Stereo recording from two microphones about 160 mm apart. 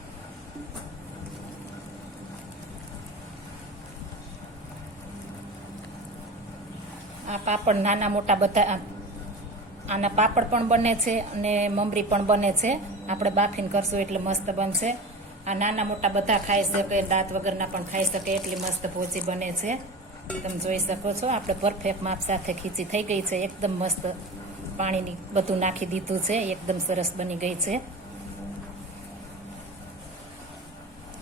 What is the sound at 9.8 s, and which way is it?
A woman's voice, 45° right (ahead or behind).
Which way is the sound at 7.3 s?
45° right (ahead or behind).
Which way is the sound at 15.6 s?
45° right (ahead or behind).